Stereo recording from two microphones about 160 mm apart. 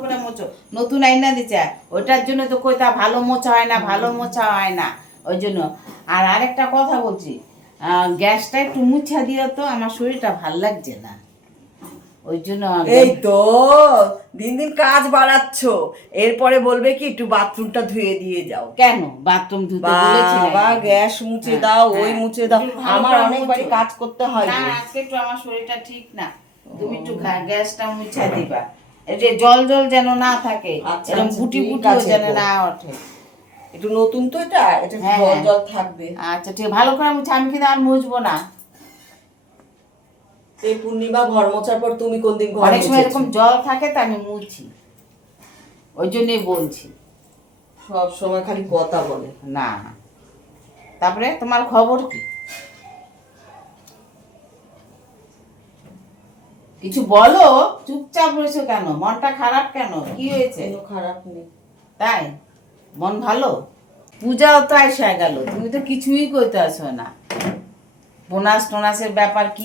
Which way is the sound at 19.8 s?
15° right (ahead or behind).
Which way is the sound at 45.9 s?
10° left (ahead or behind).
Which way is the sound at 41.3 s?
25° right (ahead or behind).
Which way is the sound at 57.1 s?
20° right (ahead or behind).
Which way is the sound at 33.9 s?
10° right (ahead or behind).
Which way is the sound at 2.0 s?
10° right (ahead or behind).